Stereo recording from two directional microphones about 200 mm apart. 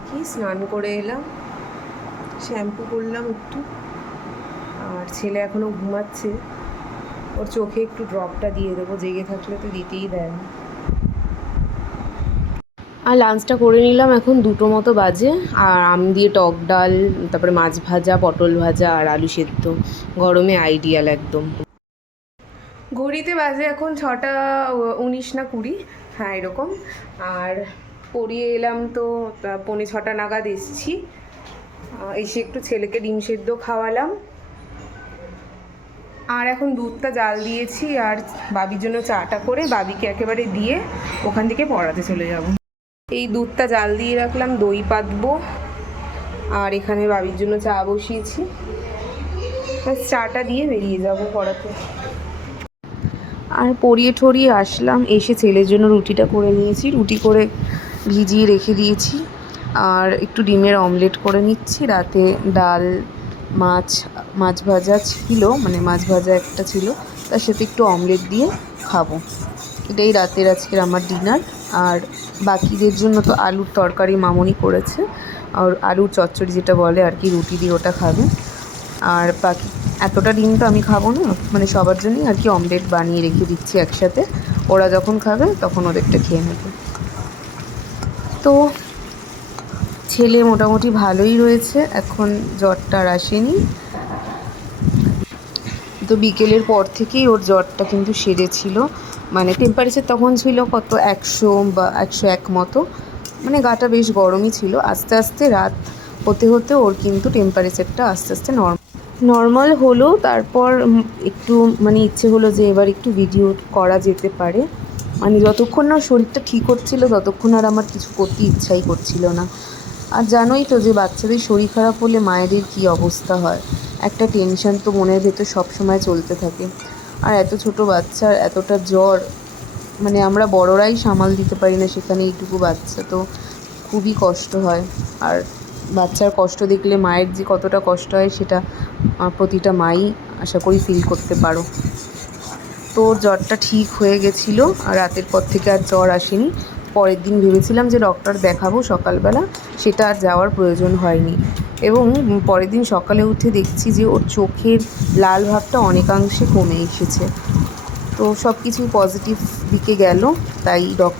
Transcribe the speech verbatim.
কি স্নান করে এলাম, শ্যাম্পু করলাম একটু, আর ছেলে এখনও ঘুমাচ্ছে, ওর চোখে একটু ড্রপটা দিয়ে দেবো, জেগে থাকলে তো দিতেই দেয় না। আর লাঞ্চটা করে নিলাম, এখন দুটো মতো বাজে, আর আম দিয়ে টক ডাল, তারপরে মাছ ভাজা, পটল ভাজা আর আলু সেদ্ধ, গরমে আইডিয়াল একদম। ঘড়িতে বাজে এখন ছটা উনিশ না কুড়ি, হ্যাঁ এরকম। আর পড়িয়ে এলাম তো পৌনে ছটা নাগাদ এসছি, এসে একটু ছেলেকে ডিম সেদ্ধ খাওয়ালাম, আর এখন দুধটা জাল দিয়েছি, আর বাবির জন্য চাটা করে বাবিকে একেবারে দিয়ে ওখান থেকে পড়াতে চলে যাব। এই দুধটা জাল দিয়ে রাখলাম, দই পাতবো, আর এখানে বাবির জন্য চা বসিয়েছি, চাটা দিয়ে বেরিয়ে যাব পড়াতে। আর পড়িয়ে ঠরিয়ে আসলাম, এসে ছেলের জন্য রুটিটা করে নিয়েছি, রুটি করে ভিজিয়ে রেখে দিয়েছি, আর একটু ডিমের অমলেট করে নিচ্ছি। রাতে ডাল, মাছ মাছ ভাজা ছিল, মানে মাছ ভাজা একটা ছিল, তার সাথে একটু অমলেট দিয়ে খাবো, এটাই রাতের আজকের আমার ডিনার। আর বাকিদের জন্য তো আলুর তরকারি মামনি করেছে, আর আলুর চচ্চড়ি যেটা বলে আর কি, রুটি দিয়ে ওটা খাবে। আর বাকি এতটা ডিম তো আমি খাবো না, মানে সবার জন্যই আর কি অমলেট বানিয়ে রেখে দিচ্ছি একসাথে, ওরা যখন খাবে তখন ওদেরটা খেয়ে নেবে। তো ছেলে মোটামুটি ভালোই রয়েছে, এখন জ্বরটা আর আসেনি, তো বিকেলের পর থেকেই ওর জ্বরটা কিন্তু সেরেছিল, মানে টেম্পারেচার তখন ছিল কত একশো বা একশো এক মতো, মানে গাটা বেশ গরমই ছিল। আস্তে আস্তে রাত হতে হতে ওর কিন্তু টেম্পারেচারটা আস্তে আস্তে নর্মাল নর্মাল হলো। তারপর একটু মানে ইচ্ছে হলো যে এবার একটু ভিডিও করা যেতে পারে, মানে যতক্ষণ না শরীরটা ঠিক হচ্ছিলো ততক্ষণ আর আমার কিছু করতে ইচ্ছাই করছিল না। আর জানোই তো যে বাচ্চাদের শরীর খারাপ হলে মায়েদের কী অবস্থা হয়, একটা টেনশান তো মনের ভেতর সবসময় চলতে থাকে। আর এত ছোট বাচ্চার এতটা জ্বর, মানে আমরা বড়রাই সামাল দিতে পারি না, সেখানে এইটুকু বাচ্চা, তো খুবই কষ্ট হয়। আর বাচ্চার কষ্ট দেখলে মায়ের যে কতটা কষ্ট হয় সেটা প্রতিটা মাই আশা করি ফিল করতে পারো। তো জ্বরটা ঠিক হয়ে গেছিলো, আর রাতের পর থেকে আর জ্বর আসেনি। পরের দিন ভেবেছিলাম যে ডক্টর দেখাবো সকালবেলা, সেটা আর যাওয়ার প্রয়োজন হয়নি। এবং পরের দিন সকালে উঠে দেখছি যে ওর চোখের লাল ভাবটা অনেকাংশে কমে এসেছে, তো সব কিছুই পজিটিভ দিকে গেল। তাই ডক্টর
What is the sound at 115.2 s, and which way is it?
A woman's voice, 20° left (ahead or behind).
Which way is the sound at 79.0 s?
10° left (ahead or behind).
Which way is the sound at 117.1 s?
20° left (ahead or behind).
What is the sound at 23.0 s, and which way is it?
A woman's voice, centre (ahead or behind).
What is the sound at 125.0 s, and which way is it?
A woman's voice, 10° left (ahead or behind).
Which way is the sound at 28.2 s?
20° left (ahead or behind).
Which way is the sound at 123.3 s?
10° left (ahead or behind).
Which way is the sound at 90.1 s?
25° left (ahead or behind).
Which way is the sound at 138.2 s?
20° left (ahead or behind).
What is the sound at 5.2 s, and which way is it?
A woman's voice, 5° left (ahead or behind).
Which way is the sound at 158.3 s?
15° left (ahead or behind).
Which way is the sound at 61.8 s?
25° left (ahead or behind).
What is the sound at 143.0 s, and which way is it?
A woman's voice, 10° left (ahead or behind).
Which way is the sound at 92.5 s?
15° left (ahead or behind).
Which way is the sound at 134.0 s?
20° left (ahead or behind).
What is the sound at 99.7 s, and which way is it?
A woman's voice, 30° left (ahead or behind).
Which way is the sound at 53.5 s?
15° left (ahead or behind).